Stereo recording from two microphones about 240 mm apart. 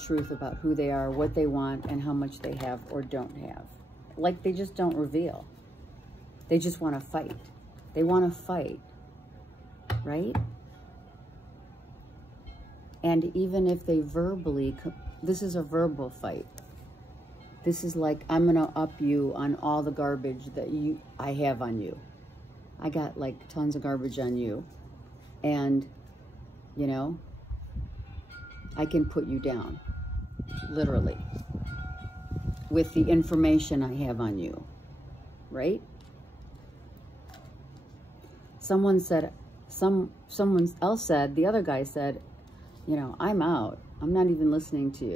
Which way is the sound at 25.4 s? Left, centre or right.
Centre.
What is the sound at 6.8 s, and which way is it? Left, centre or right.
Speech, centre.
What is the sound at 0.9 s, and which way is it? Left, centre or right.
Speech, centre.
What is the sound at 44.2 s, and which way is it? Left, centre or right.
Speech, centre.